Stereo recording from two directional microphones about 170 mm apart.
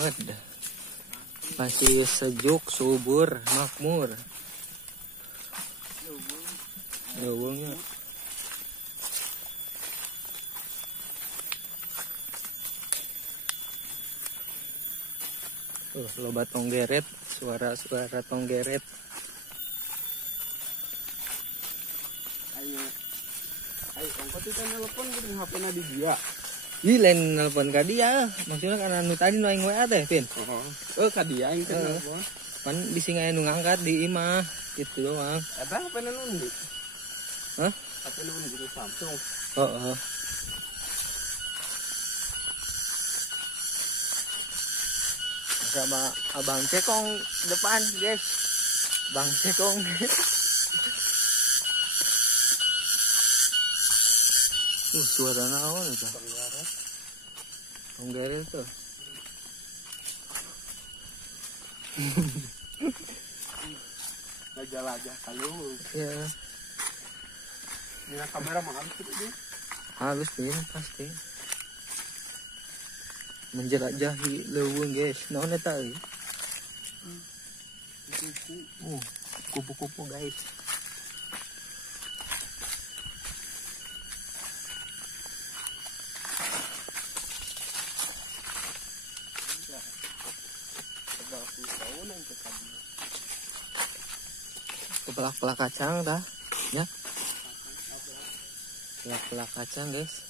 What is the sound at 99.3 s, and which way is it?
Speech, 30° right (ahead or behind).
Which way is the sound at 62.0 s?
30° right (ahead or behind).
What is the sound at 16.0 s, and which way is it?
Speech, 50° right (ahead or behind).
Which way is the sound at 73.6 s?
25° right (ahead or behind).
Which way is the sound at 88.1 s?
10° right (ahead or behind).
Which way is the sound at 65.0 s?
15° right (ahead or behind).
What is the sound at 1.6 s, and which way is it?
Speech, 25° right (ahead or behind).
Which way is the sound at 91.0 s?
15° right (ahead or behind).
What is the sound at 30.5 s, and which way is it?
Speech, 75° right (ahead or behind).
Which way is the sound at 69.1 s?
Centre (ahead or behind).